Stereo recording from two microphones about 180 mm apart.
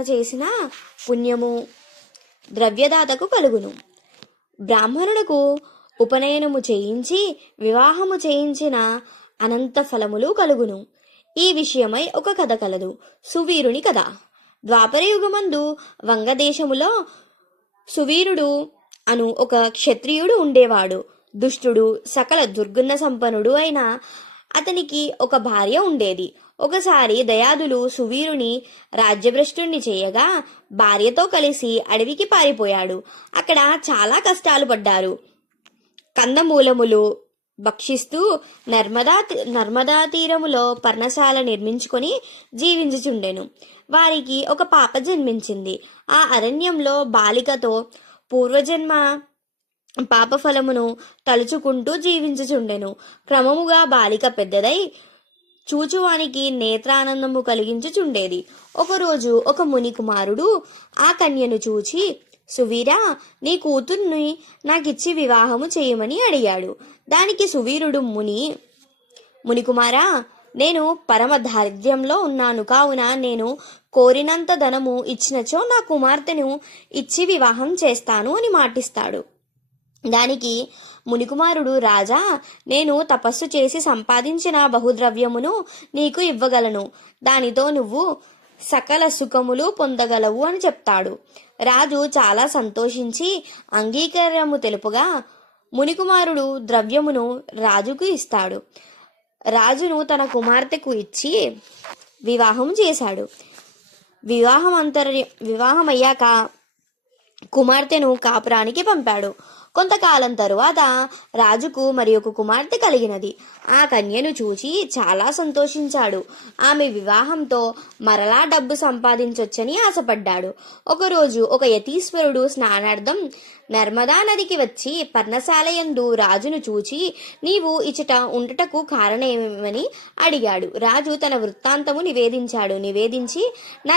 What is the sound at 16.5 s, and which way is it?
Speech, 40° left (ahead or behind).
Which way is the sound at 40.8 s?
25° left (ahead or behind).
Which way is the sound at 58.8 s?
35° left (ahead or behind).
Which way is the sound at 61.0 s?
25° left (ahead or behind).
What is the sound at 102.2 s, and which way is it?
A woman's voice, 25° left (ahead or behind).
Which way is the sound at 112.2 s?
25° left (ahead or behind).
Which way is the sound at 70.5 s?
25° left (ahead or behind).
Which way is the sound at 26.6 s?
40° left (ahead or behind).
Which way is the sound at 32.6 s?
45° left (ahead or behind).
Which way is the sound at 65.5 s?
40° left (ahead or behind).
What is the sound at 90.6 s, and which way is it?
A woman's voice, 30° left (ahead or behind).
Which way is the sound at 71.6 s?
30° left (ahead or behind).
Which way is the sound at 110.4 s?
40° left (ahead or behind).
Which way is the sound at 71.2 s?
40° left (ahead or behind).